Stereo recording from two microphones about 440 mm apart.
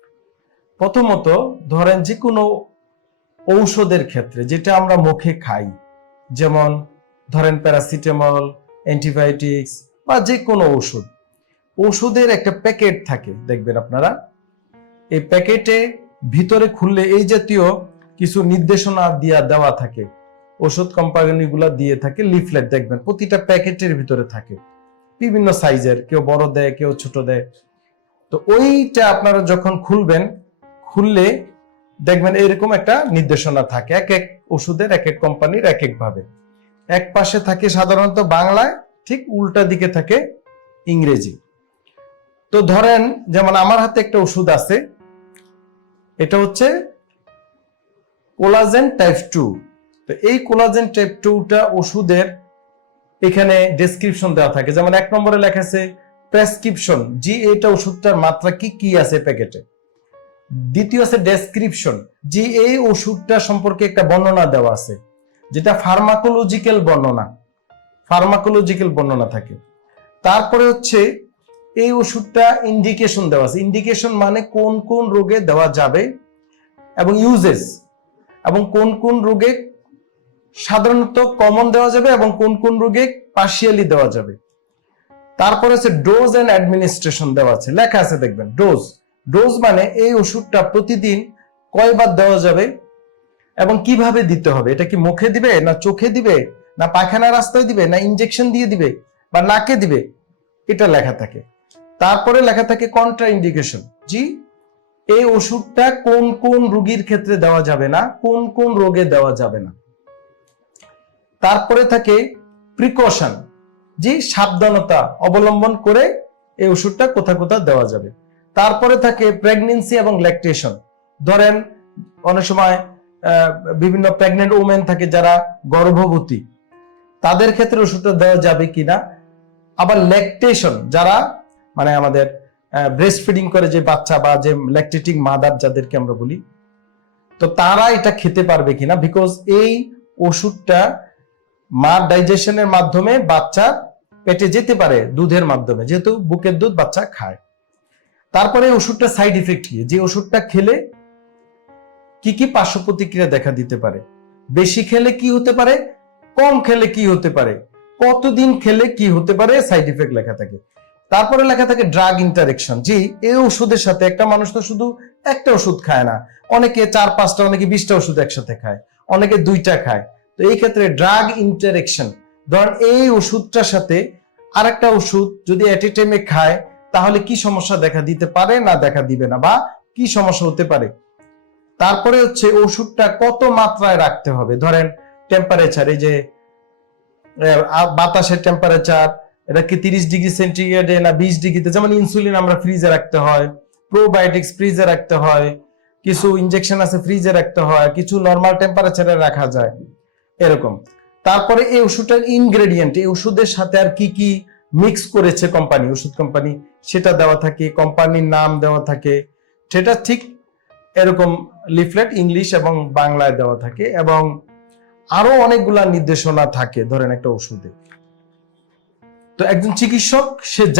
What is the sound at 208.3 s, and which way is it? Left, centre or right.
Speech, left.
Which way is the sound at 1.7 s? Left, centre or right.
Left.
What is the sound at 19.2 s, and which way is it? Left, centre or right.
Speech, left.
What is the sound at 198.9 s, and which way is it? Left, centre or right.
Speech, left.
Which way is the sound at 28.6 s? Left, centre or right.
Left.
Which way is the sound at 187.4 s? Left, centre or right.
Left.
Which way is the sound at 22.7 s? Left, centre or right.
Left.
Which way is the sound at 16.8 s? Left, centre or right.
Left.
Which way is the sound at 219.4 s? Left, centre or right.
Left.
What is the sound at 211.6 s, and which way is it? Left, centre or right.
Speech, left.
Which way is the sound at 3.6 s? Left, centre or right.
Left.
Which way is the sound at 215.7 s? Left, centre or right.
Left.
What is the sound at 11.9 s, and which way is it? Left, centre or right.
Speech, left.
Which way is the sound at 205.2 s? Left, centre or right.
Left.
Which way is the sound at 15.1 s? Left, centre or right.
Left.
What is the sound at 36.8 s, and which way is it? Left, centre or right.
A man's voice, left.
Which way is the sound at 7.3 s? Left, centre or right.
Left.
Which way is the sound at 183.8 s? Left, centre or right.
Left.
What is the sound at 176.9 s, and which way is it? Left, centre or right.
A man's voice, left.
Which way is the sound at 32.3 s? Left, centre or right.
Left.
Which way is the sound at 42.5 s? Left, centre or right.
Left.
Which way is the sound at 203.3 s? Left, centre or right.
Left.